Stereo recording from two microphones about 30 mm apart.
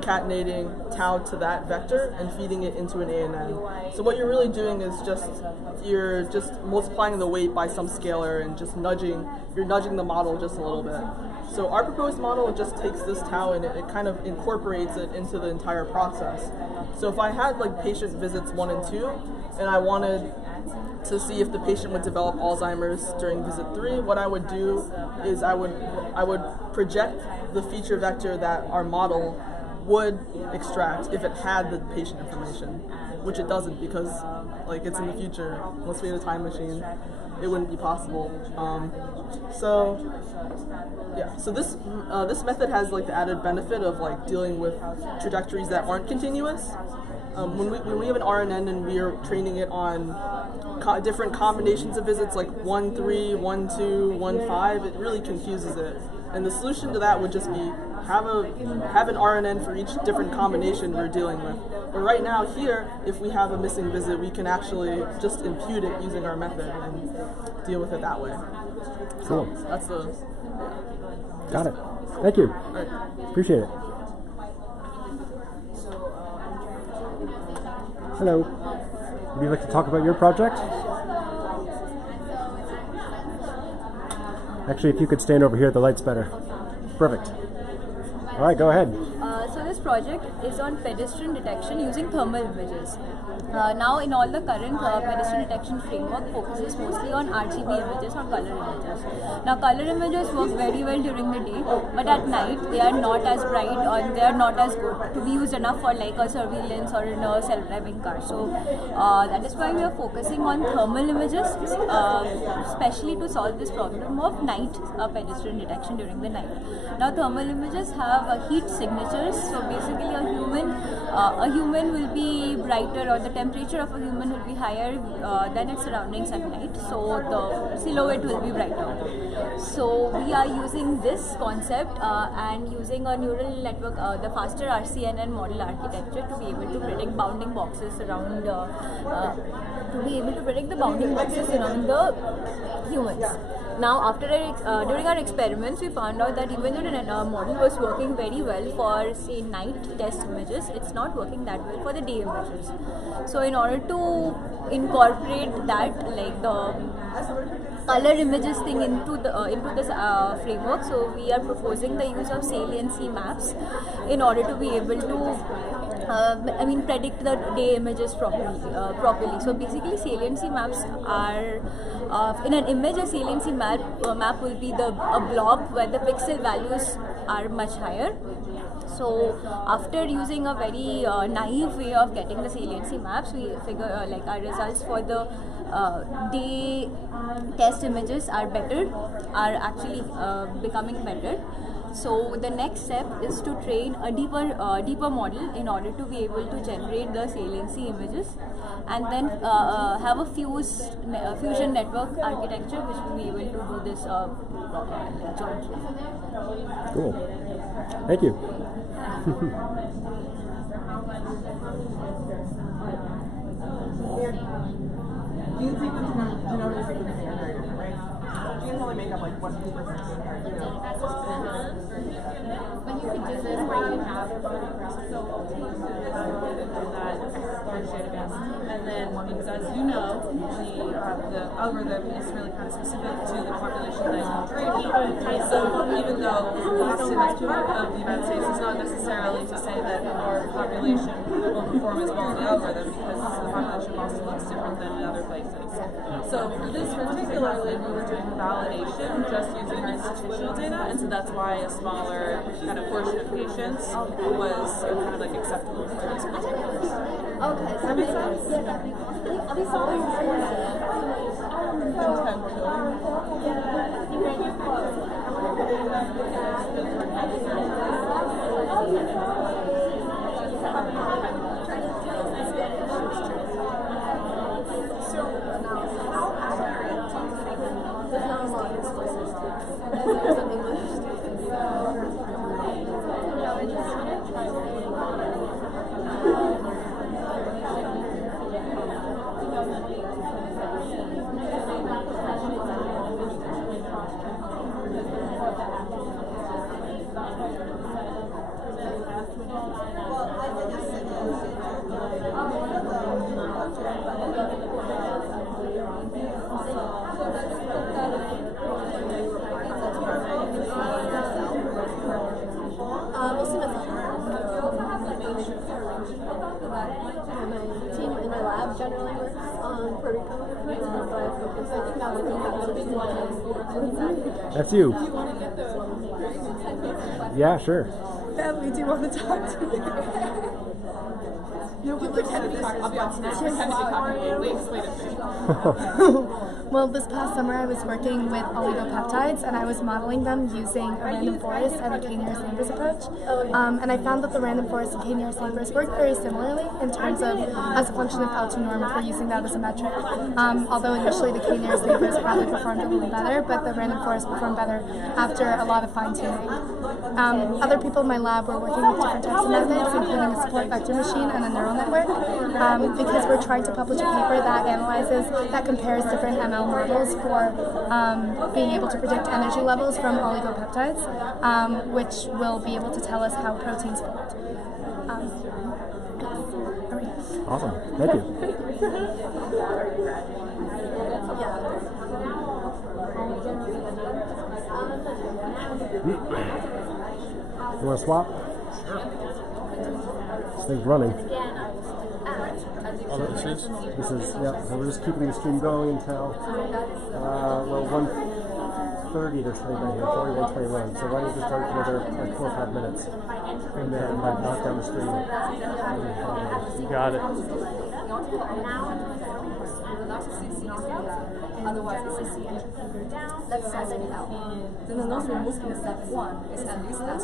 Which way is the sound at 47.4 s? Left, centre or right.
Centre.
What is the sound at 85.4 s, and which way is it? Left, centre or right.
Speech, right.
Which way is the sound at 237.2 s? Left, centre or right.
Left.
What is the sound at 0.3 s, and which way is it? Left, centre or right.
A woman's voice, right.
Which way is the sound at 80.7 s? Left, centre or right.
Centre.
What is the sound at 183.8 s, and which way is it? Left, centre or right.
A woman's voice, centre.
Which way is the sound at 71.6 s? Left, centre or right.
Centre.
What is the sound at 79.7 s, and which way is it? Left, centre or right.
Speech, centre.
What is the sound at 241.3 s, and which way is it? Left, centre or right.
Chatter, centre.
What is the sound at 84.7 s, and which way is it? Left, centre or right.
Speech, right.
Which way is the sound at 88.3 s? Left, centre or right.
Centre.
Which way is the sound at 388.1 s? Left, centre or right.
Right.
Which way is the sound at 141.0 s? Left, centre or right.
Centre.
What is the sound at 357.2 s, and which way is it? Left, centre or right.
A woman's voice, centre.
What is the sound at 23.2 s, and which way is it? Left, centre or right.
A woman's voice, centre.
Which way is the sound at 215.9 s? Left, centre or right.
Centre.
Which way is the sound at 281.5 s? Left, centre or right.
Centre.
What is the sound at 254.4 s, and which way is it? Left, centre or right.
A woman's voice, centre.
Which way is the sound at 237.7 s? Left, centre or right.
Centre.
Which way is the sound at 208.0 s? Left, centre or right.
Right.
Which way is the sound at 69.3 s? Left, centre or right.
Centre.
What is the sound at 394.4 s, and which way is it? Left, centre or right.
A woman's voice, centre.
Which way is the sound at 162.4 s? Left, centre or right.
Centre.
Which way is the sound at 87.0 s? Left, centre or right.
Centre.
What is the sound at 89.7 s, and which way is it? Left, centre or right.
A woman's voice, right.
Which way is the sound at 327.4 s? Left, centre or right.
Right.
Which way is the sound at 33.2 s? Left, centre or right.
Centre.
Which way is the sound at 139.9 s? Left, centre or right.
Centre.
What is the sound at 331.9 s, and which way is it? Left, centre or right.
A woman's voice, centre.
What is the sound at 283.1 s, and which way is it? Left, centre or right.
Chatter, centre.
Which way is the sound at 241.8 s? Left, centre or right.
Centre.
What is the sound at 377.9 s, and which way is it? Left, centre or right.
Speech, centre.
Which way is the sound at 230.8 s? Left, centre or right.
Left.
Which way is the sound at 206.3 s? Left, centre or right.
Centre.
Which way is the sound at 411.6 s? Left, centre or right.
Centre.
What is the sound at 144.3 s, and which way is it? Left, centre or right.
A woman's voice, right.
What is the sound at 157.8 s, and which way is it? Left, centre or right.
A woman's voice, centre.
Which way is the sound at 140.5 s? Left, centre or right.
Centre.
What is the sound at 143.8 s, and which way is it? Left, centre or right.
A woman's voice, right.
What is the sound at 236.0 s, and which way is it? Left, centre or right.
A woman's voice, centre.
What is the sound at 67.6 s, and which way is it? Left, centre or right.
Speech, centre.